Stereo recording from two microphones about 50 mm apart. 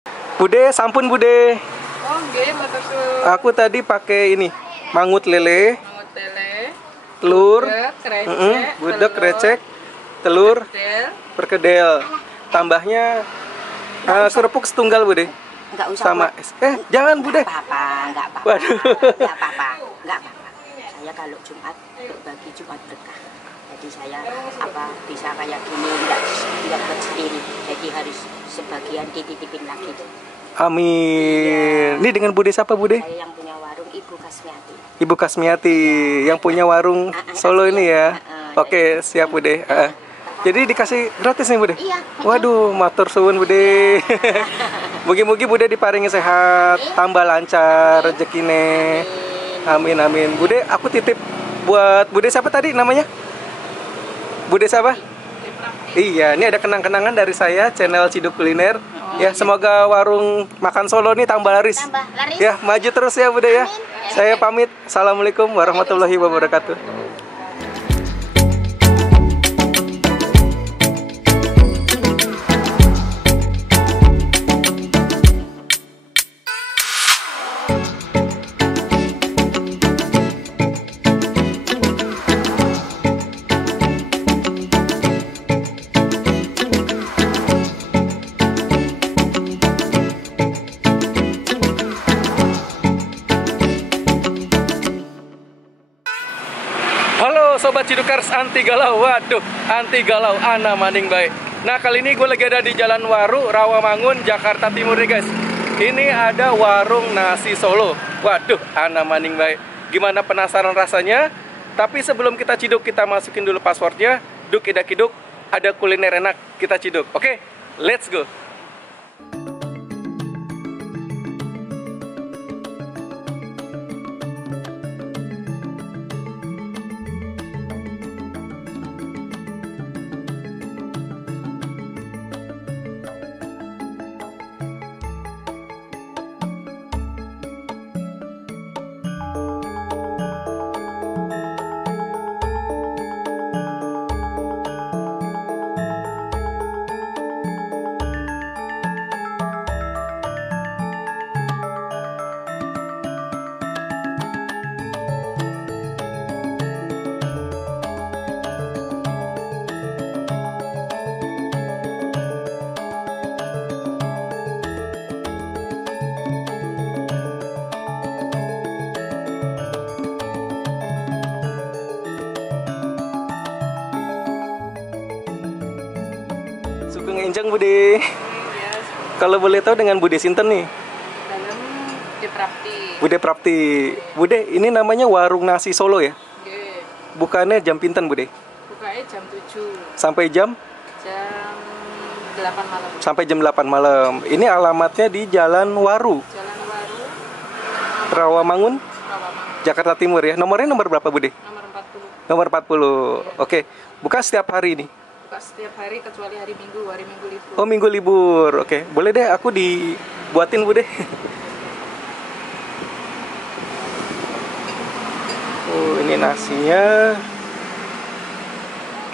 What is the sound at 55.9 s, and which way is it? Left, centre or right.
A man's voice, centre.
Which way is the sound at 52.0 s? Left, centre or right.
Centre.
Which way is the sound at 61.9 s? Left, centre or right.
Centre.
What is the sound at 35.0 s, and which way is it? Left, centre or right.
Speech, centre.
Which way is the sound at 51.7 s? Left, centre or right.
Centre.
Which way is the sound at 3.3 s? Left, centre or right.
Centre.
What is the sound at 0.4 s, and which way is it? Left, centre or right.
Speech, centre.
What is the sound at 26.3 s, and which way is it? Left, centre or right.
Speech, centre.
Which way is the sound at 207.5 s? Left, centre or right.
Centre.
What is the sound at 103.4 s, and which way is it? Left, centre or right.
Speech, centre.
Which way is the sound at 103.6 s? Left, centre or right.
Centre.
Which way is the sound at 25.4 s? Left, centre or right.
Left.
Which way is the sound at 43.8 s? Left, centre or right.
Centre.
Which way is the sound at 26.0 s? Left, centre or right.
Left.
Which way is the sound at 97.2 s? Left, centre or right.
Centre.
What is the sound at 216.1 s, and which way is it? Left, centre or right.
Speech, centre.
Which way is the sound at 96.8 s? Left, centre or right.
Left.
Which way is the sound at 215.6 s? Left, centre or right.
Centre.